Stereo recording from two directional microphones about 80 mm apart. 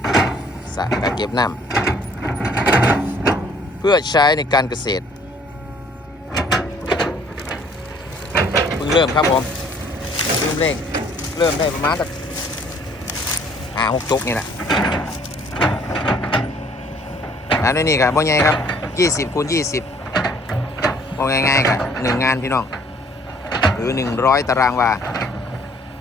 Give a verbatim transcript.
สระกักเก็บน้ำเพื่อใช้ในการเกษตรเพิ่งเริ่มครับผมเริ่มเร่งเริ่มได้ประมาณสักห้าหกจกนี่แหละอันนี้ครับบ่ใหญ่ครับยี่สิบคูณยี่สิบมองง่ายๆครับหนึ่งงานพี่น้องหรือหนึ่งร้อยตารางวา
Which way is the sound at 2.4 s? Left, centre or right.
Centre.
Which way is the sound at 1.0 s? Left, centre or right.
Left.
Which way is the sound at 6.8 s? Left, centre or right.
Left.